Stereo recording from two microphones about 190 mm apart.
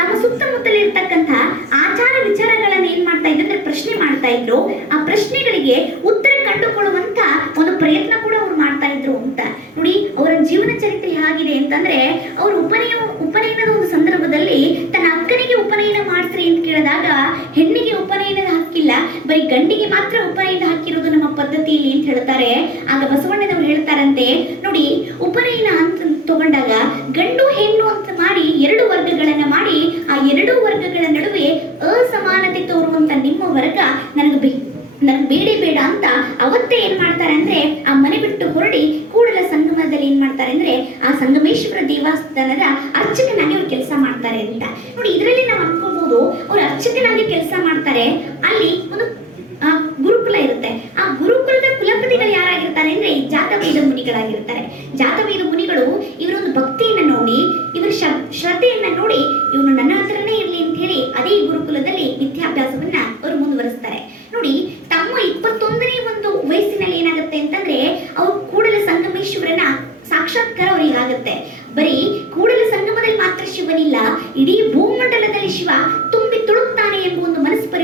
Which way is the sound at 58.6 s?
40° right (ahead or behind).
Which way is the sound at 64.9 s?
45° right (ahead or behind).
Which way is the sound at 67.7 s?
45° right (ahead or behind).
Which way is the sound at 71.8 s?
45° right (ahead or behind).